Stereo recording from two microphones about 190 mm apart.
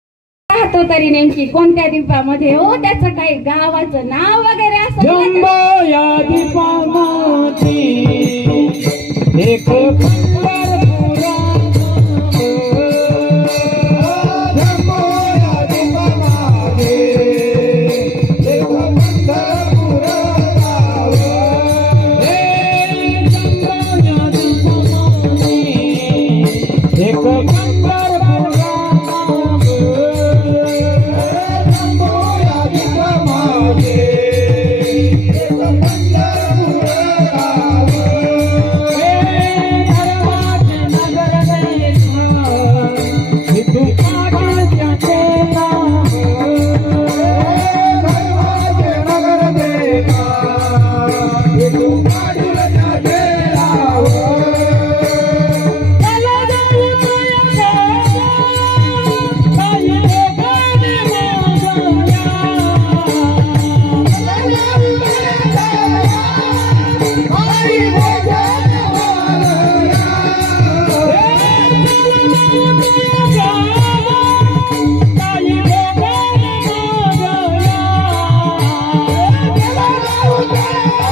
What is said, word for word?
राहतो तरी नेमकी कोणत्या दीपामध्ये हो, त्याचं काही गावाचं नाव वगैरे असं जंबो या दीपामध्ये एक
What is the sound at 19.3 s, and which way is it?
Music, 45° left (ahead or behind).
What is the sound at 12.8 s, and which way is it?
Music, 40° left (ahead or behind).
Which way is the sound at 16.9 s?
45° left (ahead or behind).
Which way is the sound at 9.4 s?
35° left (ahead or behind).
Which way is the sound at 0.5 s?
50° left (ahead or behind).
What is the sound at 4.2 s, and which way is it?
A woman's voice, 55° left (ahead or behind).